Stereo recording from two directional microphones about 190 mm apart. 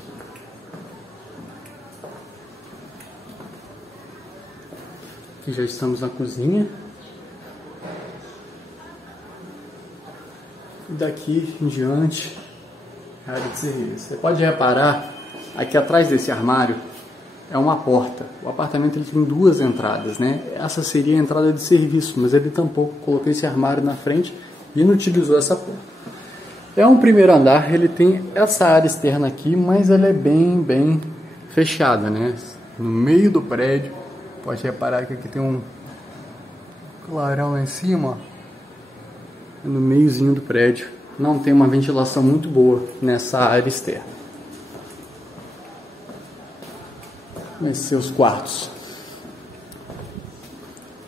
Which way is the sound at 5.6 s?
15° left (ahead or behind).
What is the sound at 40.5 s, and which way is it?
A man's voice, centre (ahead or behind).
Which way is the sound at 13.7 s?
15° left (ahead or behind).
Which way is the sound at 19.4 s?
15° left (ahead or behind).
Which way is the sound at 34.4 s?
Centre (ahead or behind).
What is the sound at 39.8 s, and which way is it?
Speech, 10° right (ahead or behind).